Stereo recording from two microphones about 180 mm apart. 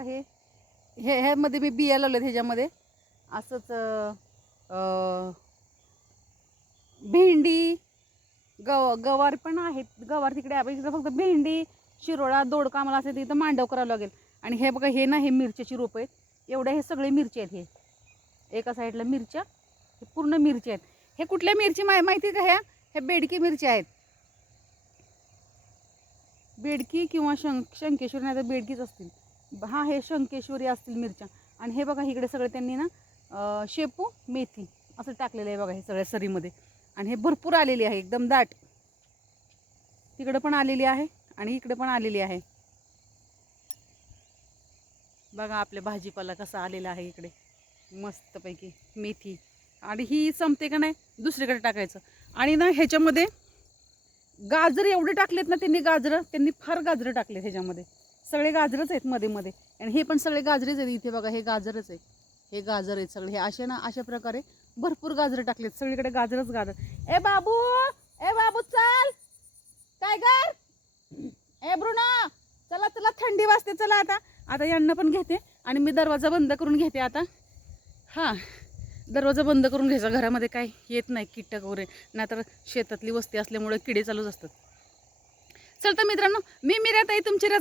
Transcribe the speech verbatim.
हे हे ह्यामध्ये मी बिया लावल्यात. ह्याच्यामध्ये असंच भेंडी, गव गवार पण आहेत. गवार तिकडे आहे, इकडे फक्त भेंडी, शिरोळा, दोडका आम्हाला असेल तिथं मांडव करावं लागेल. आणि हे बघा, हे ना हे मिरच्याची रोपं आहेत. एवढ्या हे सगळे मिरची आहेत. हे एका साईडला मिरच्या, हे पूर्ण मिरची आहेत. हे कुठल्या मिरची मा माहिती आहे का? ह्या हे बेडकी मिरची आहेत. बेडकी किंवा शं शंकेश्वरी नाही तर बेडकीच असतील. हा हे शंकेश्वरी असतील मिरच्या. आणि हे बघा इकडे सगळे त्यांनी ना शेपू, मेथी असं टाकलेलं आहे बघा हे सगळ्या सरीमध्ये. आणि हे भरपूर आलेली आहे, एकदम दाट. तिकडं पण आलेली आहे आणि इकडे पण आलेली आहे. बघा आपल्या भाजीपाला कसा आलेला आहे इकडे मस्तपैकी मेथी. आणि ही संपते का नाही दुसरीकडे टाकायचं. आणि ना ह्याच्यामध्ये गाजर एवढे टाकलेत ना त्यांनी, गाजरं त्यांनी फार गाजरं टाकलेत ह्याच्यामध्ये. सगळे गाजरच आहेत मध्ये मध्ये. आणि हे पण सगळे गाजरेच आहेत. इथे बघा हे गाजरच आहेत, हे गाजर आहेत सगळे. हे असे ना अशा प्रकारे भरपूर गाजरं टाकलेत. सगळीकडे गाजरच गाजर. ए बाबू, ए बाबू चल, टायगर, ए ब्रुनो, चला चला थंडी वाजते. चला आता आता यांना पण घेते आणि मी दरवाजा बंद करून घेते आता. हां, दरवाजा बंद करून घ्यायचा. घरामध्ये काय येत नाही कीटक वगैरे, नाहीतर शेतातली वस्ती असल्यामुळे किडे चालूच असतात. चलता मित्रांनो, मी मीराताई तुमची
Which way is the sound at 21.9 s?
15° right (ahead or behind).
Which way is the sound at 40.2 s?
10° right (ahead or behind).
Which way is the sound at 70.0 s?
20° left (ahead or behind).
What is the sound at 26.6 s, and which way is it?
Speech, 10° right (ahead or behind).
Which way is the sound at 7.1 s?
15° right (ahead or behind).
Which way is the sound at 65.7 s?
15° left (ahead or behind).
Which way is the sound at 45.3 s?
10° right (ahead or behind).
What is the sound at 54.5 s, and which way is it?
Speech, 5° left (ahead or behind).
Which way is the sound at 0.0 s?
15° right (ahead or behind).